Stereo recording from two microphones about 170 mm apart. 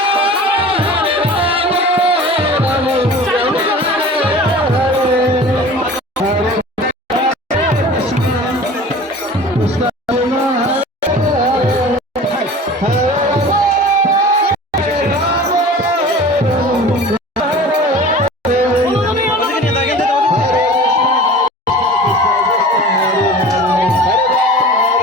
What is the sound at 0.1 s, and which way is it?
Music, 30° right (ahead or behind).